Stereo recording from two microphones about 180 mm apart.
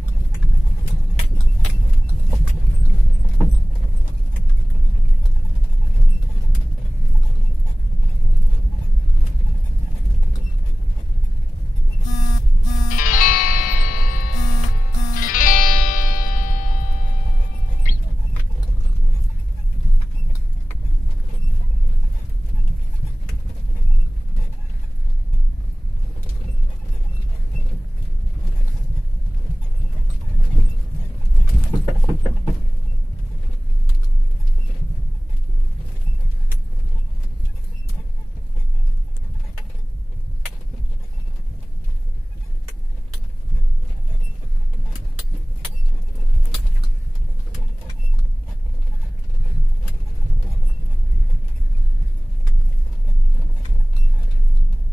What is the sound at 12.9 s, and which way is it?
Music, 50° left (ahead or behind).